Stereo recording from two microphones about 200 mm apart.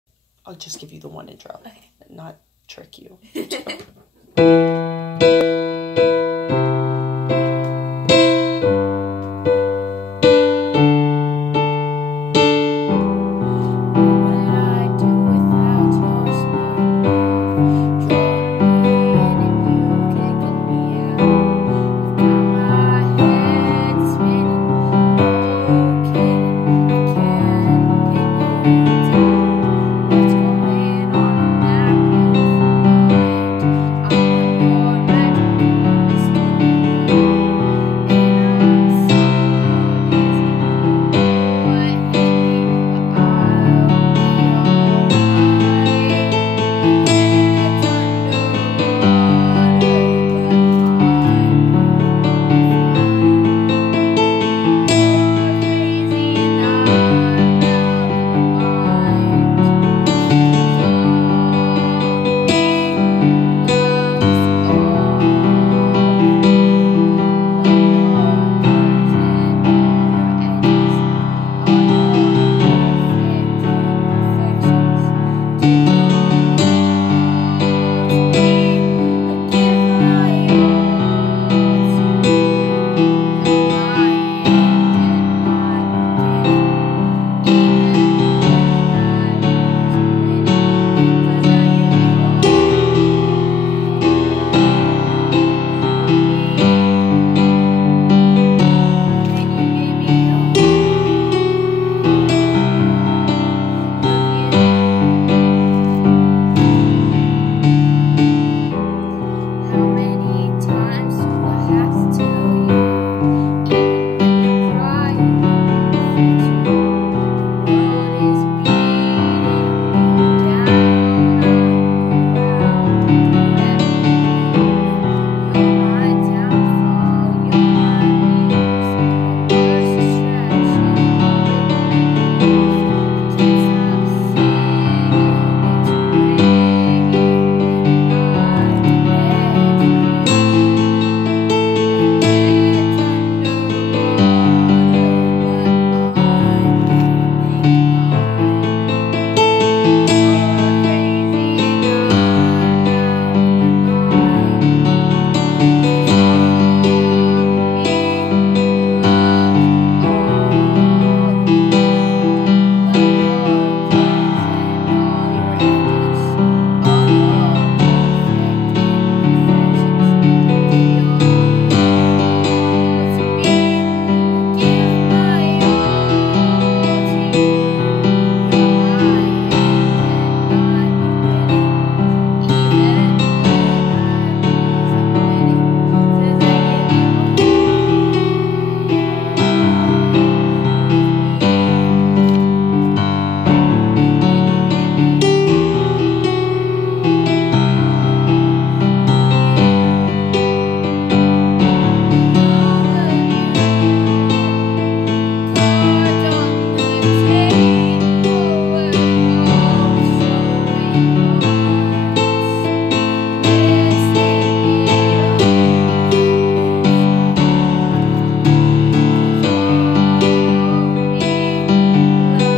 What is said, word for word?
I'll just give you the one intro. Okay. Not trick you.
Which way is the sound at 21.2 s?
55° left (ahead or behind).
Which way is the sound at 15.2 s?
50° left (ahead or behind).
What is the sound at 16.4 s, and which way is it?
Music, 55° left (ahead or behind).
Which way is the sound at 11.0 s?
15° left (ahead or behind).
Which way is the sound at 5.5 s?
50° left (ahead or behind).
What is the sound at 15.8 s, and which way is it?
Music, 35° left (ahead or behind).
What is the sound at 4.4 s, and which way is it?
Music, 50° left (ahead or behind).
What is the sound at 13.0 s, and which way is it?
Music, 60° left (ahead or behind).